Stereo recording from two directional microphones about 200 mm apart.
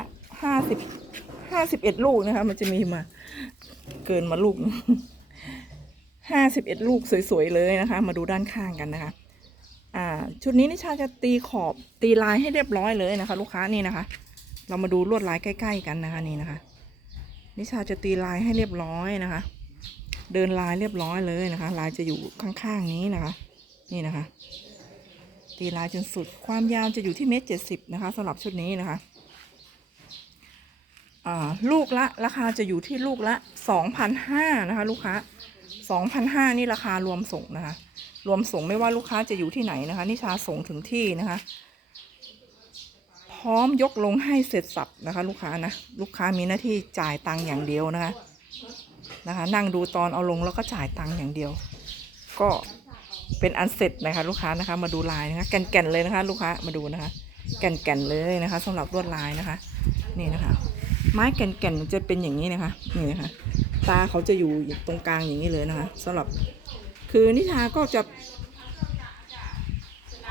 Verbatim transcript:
ห้าสิบห้าสิบเอ็ดลูกนะคะมันจะมีมาเกินมาลูกห้าสิบเอ็ดลูกสวยๆเลยนะคะมาดูด้านข้างกันนะคะอ่าชุดนี้นิชาจะตีขอบตีลายให้เรียบร้อยเลยนะคะลูกค้านี่นะคะเรามาดูลวดลายใกล้ๆกันนะคะนี่นะคะนิชาจะตีลายให้เรียบร้อยนะคะเดินลายเรียบร้อยเลยนะคะลายจะอยู่ข้างๆนี้นะคะนี่นะคะตีลายจนสุดความยาวจะอยู่ที่เมตรเจ็ดสิบนะคะสำหรับชุดนี้นะคะอ่าลูกละราคาจะอยู่ที่ลูกละสองพันห้านะคะลูกค้าสองพันห้านี่ราคารวมส่งนะคะรวมส่งไม่ว่าลูกค้าจะอยู่ที่ไหนนะคะนิชาส่งถึงที่นะคะพร้อมยกลงให้เสร็จสับนะคะลูกค้านะลูกค้ามีหน้าที่จ่ายตังค์อย่างเดียวนะคะนะคะนั่งดูตอนเอาลงแล้วก็จ่ายตังค์อย่างเดียวก็เป็นอันเสร็จนะคะลูกค้านะคะมาดูลายนะคะแก่นๆเลยนะคะลูกค้ามาดูนะคะแก่นๆเลยนะคะสำหรับลวดลายนะคะนี่นะคะไม้แก่นๆจะเป็นอย่างนี้นะคะนี่นะคะตาเขาจะอยู่ตรงกลางอย่างนี้เลยนะคะสำหรับคือนิชาก็จะ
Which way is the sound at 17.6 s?
Centre (ahead or behind).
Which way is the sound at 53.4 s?
Centre (ahead or behind).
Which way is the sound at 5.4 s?
Centre (ahead or behind).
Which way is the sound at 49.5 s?
5° right (ahead or behind).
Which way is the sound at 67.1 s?
15° right (ahead or behind).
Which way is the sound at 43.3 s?
5° right (ahead or behind).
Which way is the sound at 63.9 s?
15° right (ahead or behind).